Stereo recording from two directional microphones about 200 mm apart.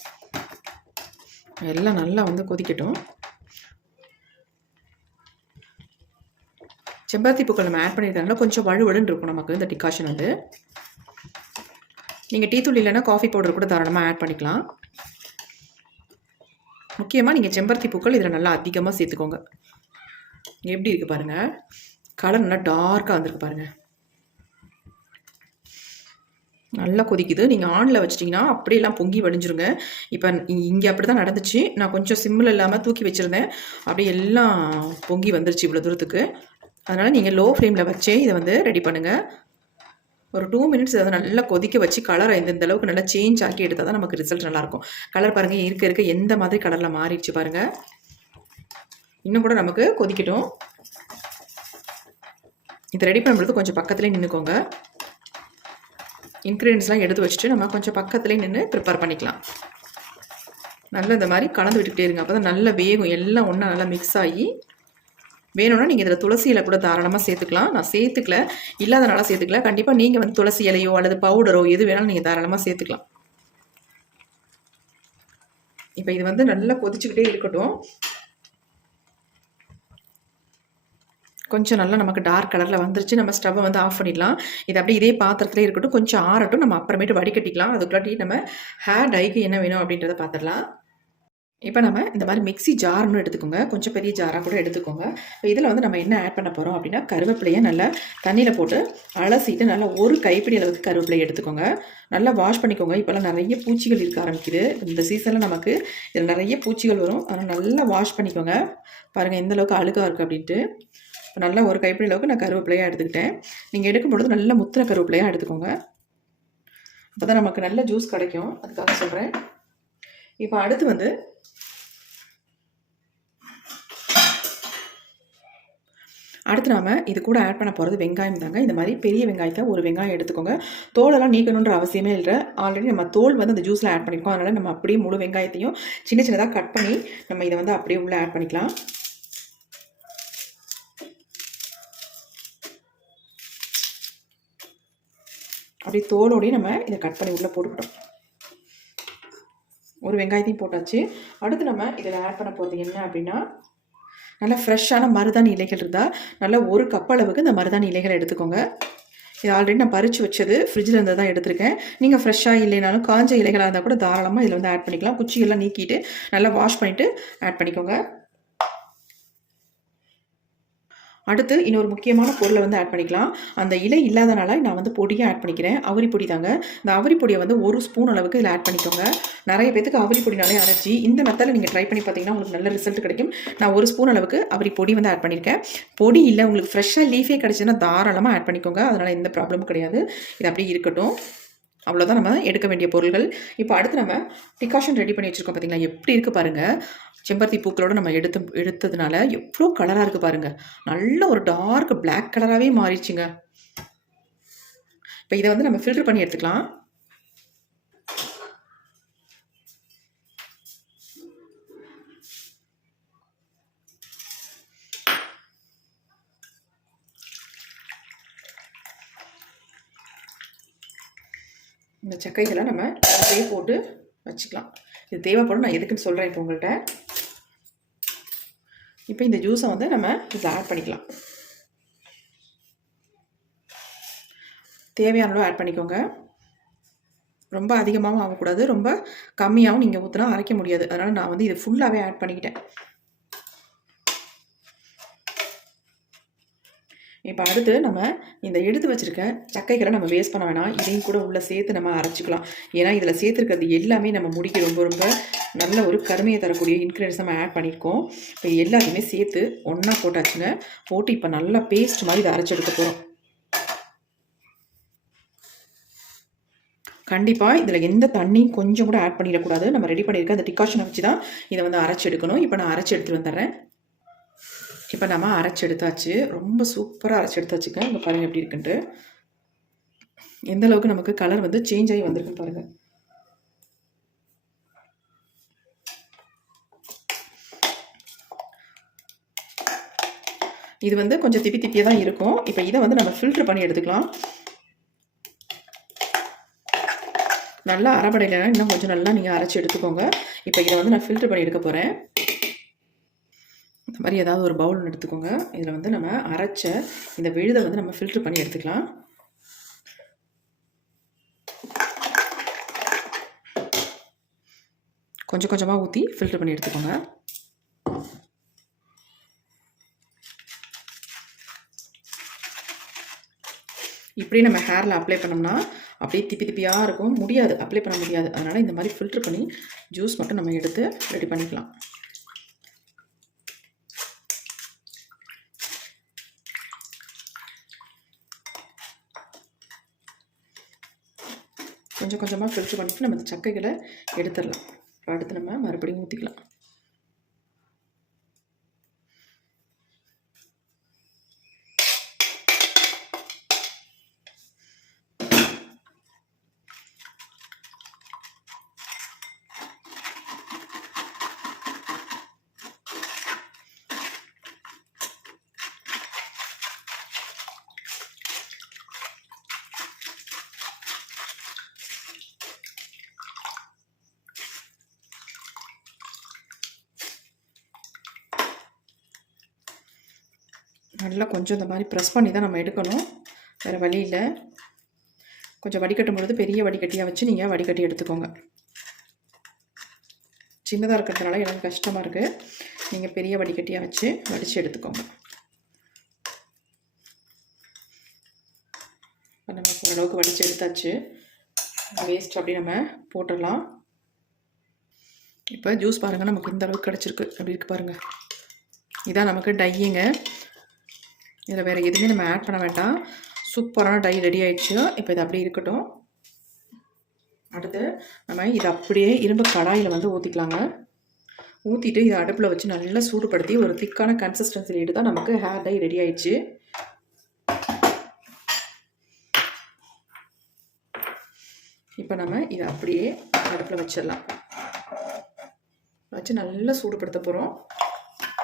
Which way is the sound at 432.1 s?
50° right (ahead or behind).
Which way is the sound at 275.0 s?
50° right (ahead or behind).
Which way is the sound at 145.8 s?
30° right (ahead or behind).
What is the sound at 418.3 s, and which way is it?
Speech, 50° right (ahead or behind).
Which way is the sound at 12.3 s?
55° right (ahead or behind).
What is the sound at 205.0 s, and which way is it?
Speech, 45° right (ahead or behind).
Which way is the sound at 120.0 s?
35° right (ahead or behind).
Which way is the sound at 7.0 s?
55° right (ahead or behind).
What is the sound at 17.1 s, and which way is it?
Speech, 50° right (ahead or behind).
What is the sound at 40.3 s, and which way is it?
Speech, 55° right (ahead or behind).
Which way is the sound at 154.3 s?
40° right (ahead or behind).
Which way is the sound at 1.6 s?
55° right (ahead or behind).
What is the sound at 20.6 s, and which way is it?
Speech, 50° right (ahead or behind).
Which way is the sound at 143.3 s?
5° left (ahead or behind).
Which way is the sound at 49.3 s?
55° right (ahead or behind).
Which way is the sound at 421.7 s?
45° right (ahead or behind).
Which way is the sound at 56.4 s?
55° right (ahead or behind).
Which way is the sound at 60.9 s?
55° right (ahead or behind).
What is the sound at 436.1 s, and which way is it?
Speech, 55° right (ahead or behind).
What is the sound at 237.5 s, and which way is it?
Speech, 55° right (ahead or behind).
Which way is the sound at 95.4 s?
40° right (ahead or behind).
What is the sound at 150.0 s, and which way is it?
Speech, 40° right (ahead or behind).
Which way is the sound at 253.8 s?
45° right (ahead or behind).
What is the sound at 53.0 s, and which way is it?
Speech, 55° right (ahead or behind).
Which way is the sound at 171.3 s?
50° right (ahead or behind).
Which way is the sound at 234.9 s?
45° right (ahead or behind).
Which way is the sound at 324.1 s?
50° right (ahead or behind).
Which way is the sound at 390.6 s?
45° right (ahead or behind).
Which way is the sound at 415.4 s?
55° right (ahead or behind).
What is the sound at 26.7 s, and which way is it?
Speech, 50° right (ahead or behind).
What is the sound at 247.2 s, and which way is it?
Speech, 40° right (ahead or behind).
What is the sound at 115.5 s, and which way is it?
Speech, 40° right (ahead or behind).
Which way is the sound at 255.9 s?
40° right (ahead or behind).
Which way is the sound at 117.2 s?
40° right (ahead or behind).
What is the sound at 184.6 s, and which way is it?
Speech, 45° right (ahead or behind).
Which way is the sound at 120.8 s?
55° right (ahead or behind).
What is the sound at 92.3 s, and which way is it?
Speech, 50° right (ahead or behind).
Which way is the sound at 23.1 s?
55° right (ahead or behind).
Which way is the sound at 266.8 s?
45° right (ahead or behind).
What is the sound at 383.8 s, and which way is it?
Speech, 40° right (ahead or behind).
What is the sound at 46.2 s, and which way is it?
Speech, 55° right (ahead or behind).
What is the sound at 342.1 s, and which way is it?
Speech, 45° right (ahead or behind).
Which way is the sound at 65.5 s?
55° right (ahead or behind).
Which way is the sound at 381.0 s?
50° right (ahead or behind).